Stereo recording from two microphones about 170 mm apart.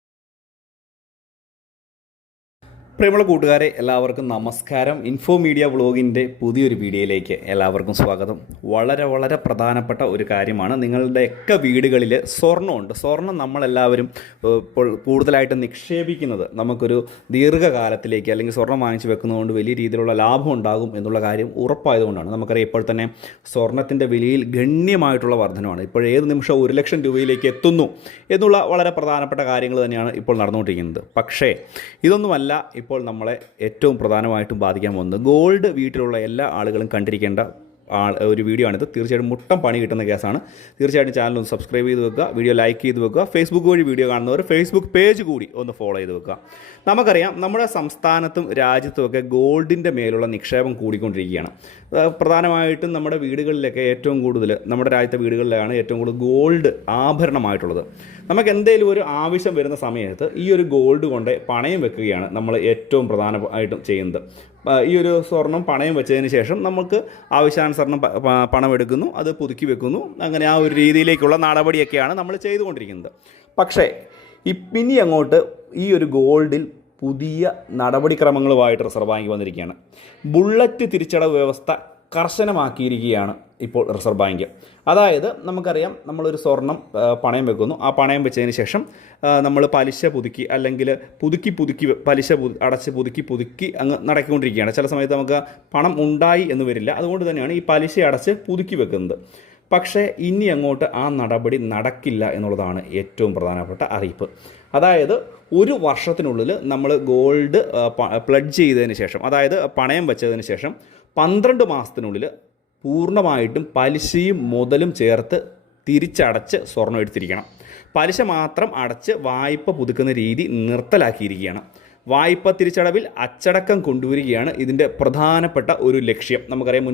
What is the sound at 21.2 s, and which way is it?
Speech, 50° left (ahead or behind).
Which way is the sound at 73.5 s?
20° left (ahead or behind).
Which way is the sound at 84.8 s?
30° left (ahead or behind).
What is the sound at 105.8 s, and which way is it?
Speech, 40° left (ahead or behind).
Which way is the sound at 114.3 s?
30° left (ahead or behind).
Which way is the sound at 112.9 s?
35° left (ahead or behind).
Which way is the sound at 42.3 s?
45° left (ahead or behind).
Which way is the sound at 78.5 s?
40° left (ahead or behind).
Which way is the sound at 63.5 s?
40° left (ahead or behind).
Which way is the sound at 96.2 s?
50° left (ahead or behind).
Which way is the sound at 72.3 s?
45° left (ahead or behind).